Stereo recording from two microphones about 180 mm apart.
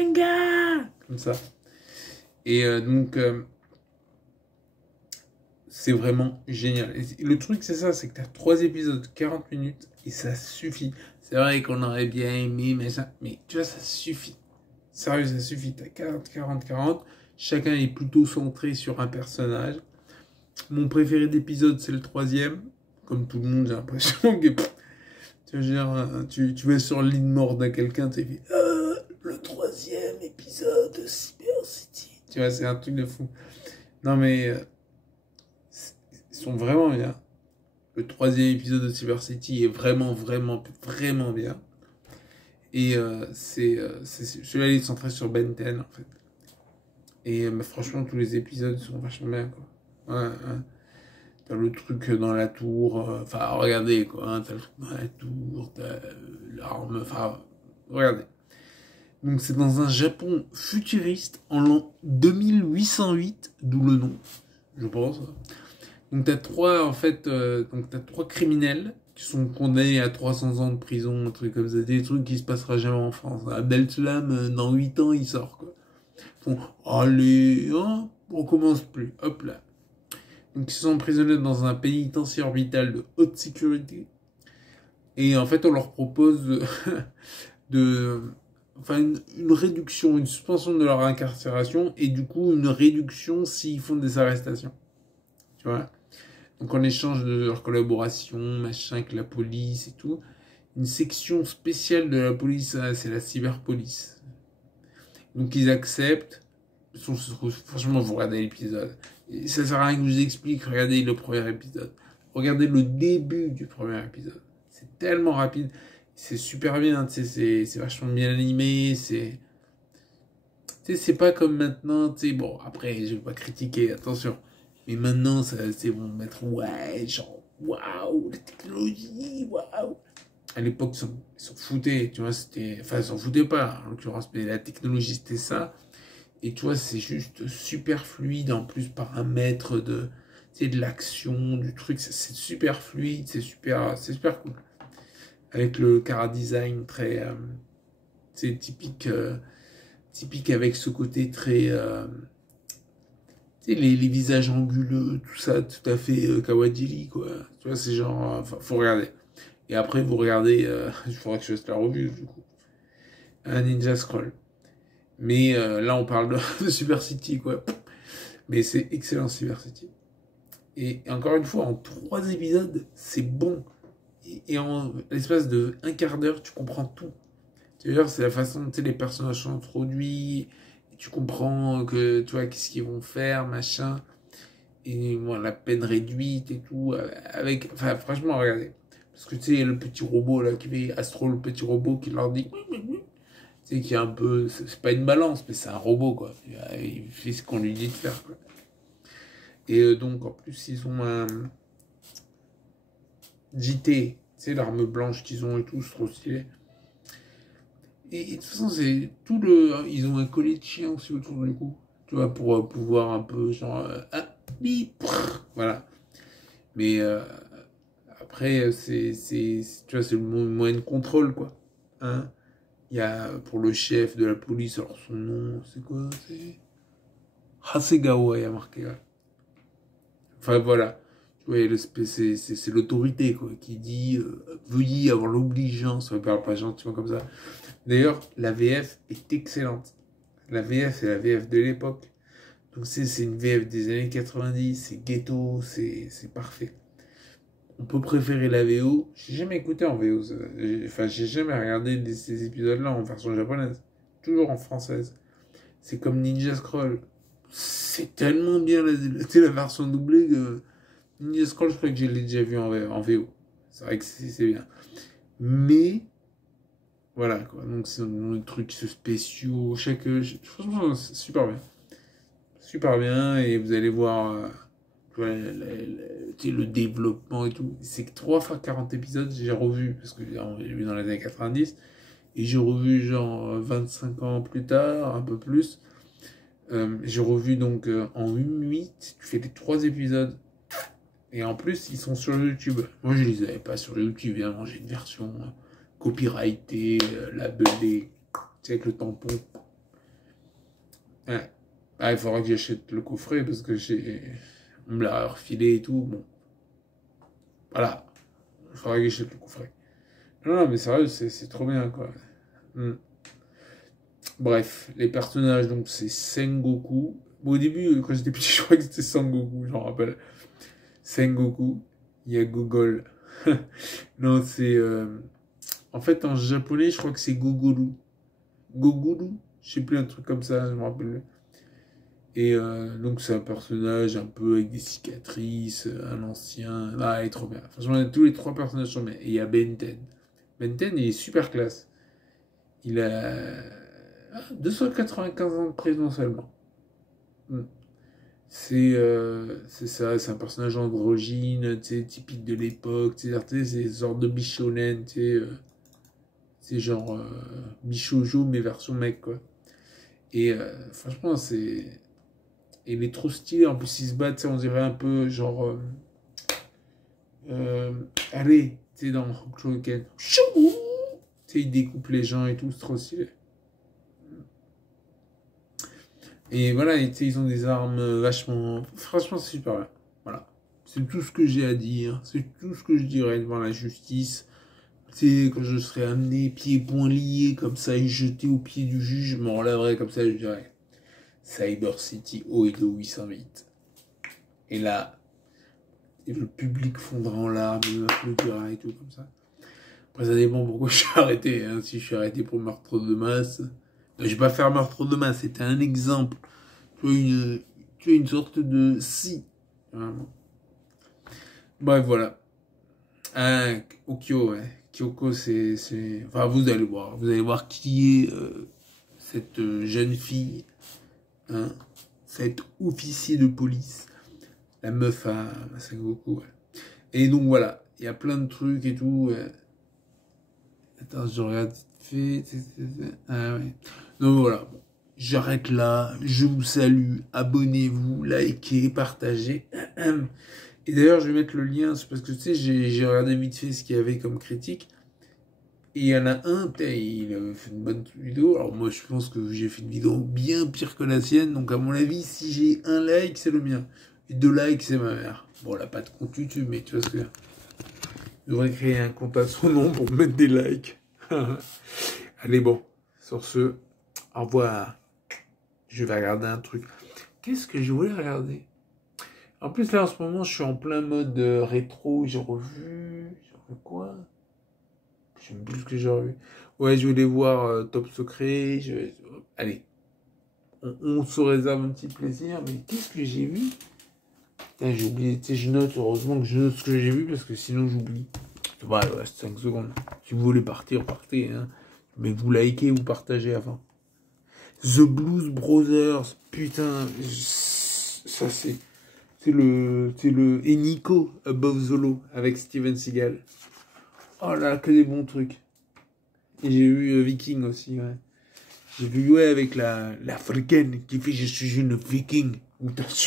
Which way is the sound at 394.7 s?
Centre (ahead or behind).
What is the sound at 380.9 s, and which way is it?
Speech, 5° right (ahead or behind).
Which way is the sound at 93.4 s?
Centre (ahead or behind).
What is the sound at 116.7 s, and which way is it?
Speech, centre (ahead or behind).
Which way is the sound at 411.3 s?
Centre (ahead or behind).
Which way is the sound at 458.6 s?
5° right (ahead or behind).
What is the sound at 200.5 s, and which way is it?
Speech, centre (ahead or behind).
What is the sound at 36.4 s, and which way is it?
Speech, centre (ahead or behind).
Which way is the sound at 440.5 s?
Centre (ahead or behind).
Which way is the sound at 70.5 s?
5° right (ahead or behind).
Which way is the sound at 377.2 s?
5° left (ahead or behind).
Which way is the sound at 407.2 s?
10° right (ahead or behind).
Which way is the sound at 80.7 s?
5° right (ahead or behind).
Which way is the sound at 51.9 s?
Centre (ahead or behind).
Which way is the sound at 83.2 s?
Centre (ahead or behind).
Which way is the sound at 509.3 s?
5° left (ahead or behind).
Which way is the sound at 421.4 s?
Centre (ahead or behind).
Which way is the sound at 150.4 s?
5° right (ahead or behind).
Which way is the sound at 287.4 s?
Centre (ahead or behind).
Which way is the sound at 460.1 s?
Centre (ahead or behind).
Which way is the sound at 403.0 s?
5° right (ahead or behind).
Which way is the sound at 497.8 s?
10° left (ahead or behind).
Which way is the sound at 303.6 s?
Centre (ahead or behind).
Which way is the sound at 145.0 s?
Centre (ahead or behind).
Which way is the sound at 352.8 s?
25° right (ahead or behind).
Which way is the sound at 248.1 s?
Centre (ahead or behind).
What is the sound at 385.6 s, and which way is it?
Speech, centre (ahead or behind).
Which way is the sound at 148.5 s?
25° right (ahead or behind).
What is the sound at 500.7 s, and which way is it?
Speech, 5° left (ahead or behind).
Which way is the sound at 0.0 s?
5° left (ahead or behind).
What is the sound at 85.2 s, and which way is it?
Speech, centre (ahead or behind).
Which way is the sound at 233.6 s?
30° right (ahead or behind).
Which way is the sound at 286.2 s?
Centre (ahead or behind).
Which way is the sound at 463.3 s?
5° left (ahead or behind).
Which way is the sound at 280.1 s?
Centre (ahead or behind).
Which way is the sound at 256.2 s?
5° right (ahead or behind).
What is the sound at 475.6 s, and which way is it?
Speech, centre (ahead or behind).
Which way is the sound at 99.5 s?
30° right (ahead or behind).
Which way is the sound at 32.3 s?
Centre (ahead or behind).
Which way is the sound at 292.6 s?
Centre (ahead or behind).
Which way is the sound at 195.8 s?
Centre (ahead or behind).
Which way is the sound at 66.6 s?
Centre (ahead or behind).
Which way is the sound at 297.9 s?
Centre (ahead or behind).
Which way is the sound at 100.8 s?
5° right (ahead or behind).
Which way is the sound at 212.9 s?
5° right (ahead or behind).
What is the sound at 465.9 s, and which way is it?
Speech, 10° left (ahead or behind).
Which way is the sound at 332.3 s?
Centre (ahead or behind).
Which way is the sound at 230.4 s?
Centre (ahead or behind).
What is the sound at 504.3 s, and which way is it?
Speech, 10° left (ahead or behind).